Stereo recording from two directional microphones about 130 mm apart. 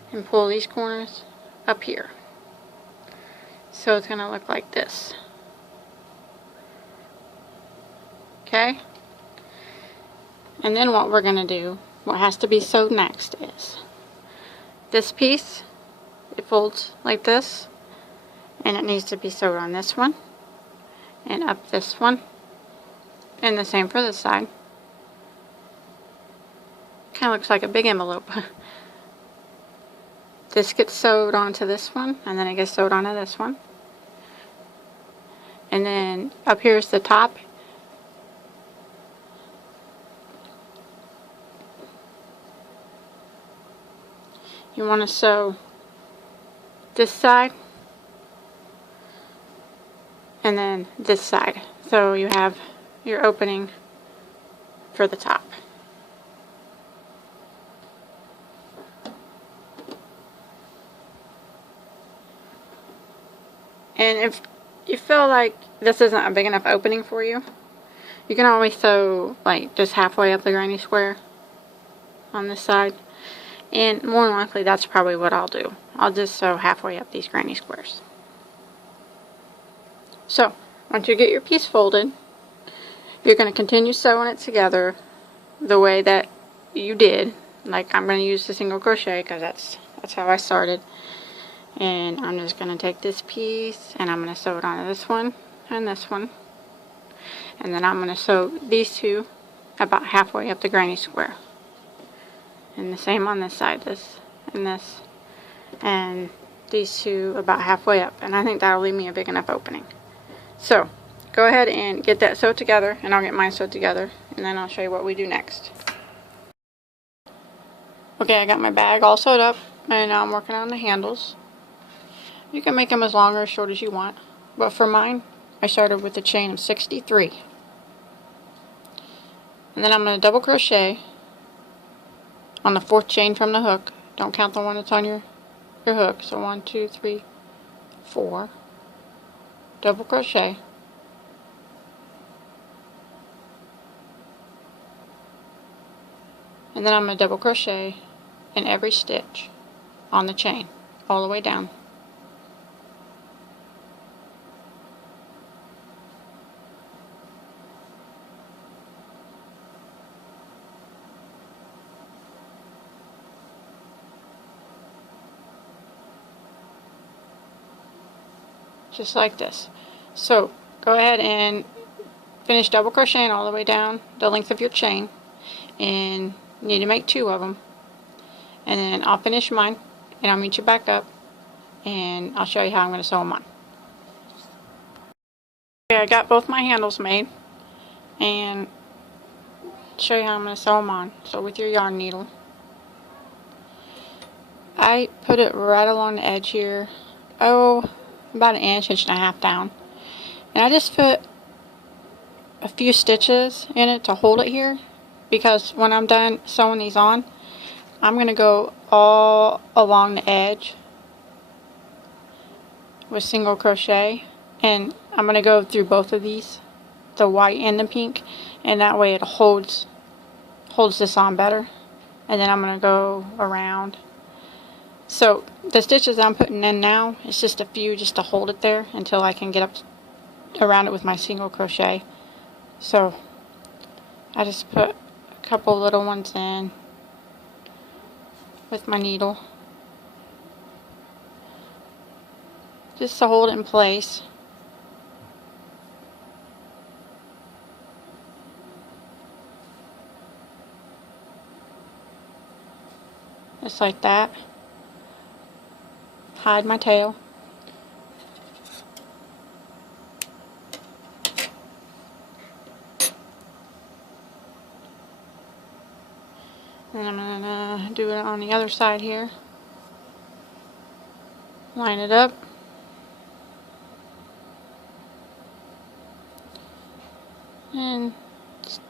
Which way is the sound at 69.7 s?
5° left (ahead or behind).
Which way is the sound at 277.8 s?
45° left (ahead or behind).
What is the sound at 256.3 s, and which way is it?
A woman's voice, 50° left (ahead or behind).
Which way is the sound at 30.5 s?
25° left (ahead or behind).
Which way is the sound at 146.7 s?
60° left (ahead or behind).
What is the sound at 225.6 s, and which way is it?
A woman's voice, 65° left (ahead or behind).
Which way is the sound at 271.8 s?
40° left (ahead or behind).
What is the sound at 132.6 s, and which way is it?
A woman's voice, 55° left (ahead or behind).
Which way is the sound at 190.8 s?
40° left (ahead or behind).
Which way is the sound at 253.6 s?
55° left (ahead or behind).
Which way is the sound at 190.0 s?
50° left (ahead or behind).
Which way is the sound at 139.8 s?
65° left (ahead or behind).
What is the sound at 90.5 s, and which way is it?
A woman's voice, 35° left (ahead or behind).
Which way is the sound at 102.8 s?
10° left (ahead or behind).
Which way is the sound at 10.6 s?
50° left (ahead or behind).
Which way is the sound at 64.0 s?
20° left (ahead or behind).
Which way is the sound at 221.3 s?
50° left (ahead or behind).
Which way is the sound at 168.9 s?
60° left (ahead or behind).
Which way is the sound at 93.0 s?
40° left (ahead or behind).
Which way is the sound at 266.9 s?
60° left (ahead or behind).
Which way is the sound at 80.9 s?
30° left (ahead or behind).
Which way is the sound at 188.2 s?
55° left (ahead or behind).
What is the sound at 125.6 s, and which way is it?
Speech, 90° left.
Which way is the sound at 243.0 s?
60° left (ahead or behind).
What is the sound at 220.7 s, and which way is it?
A woman's voice, 65° left (ahead or behind).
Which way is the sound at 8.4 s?
5° left (ahead or behind).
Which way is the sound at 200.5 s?
65° left (ahead or behind).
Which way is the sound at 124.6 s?
65° left (ahead or behind).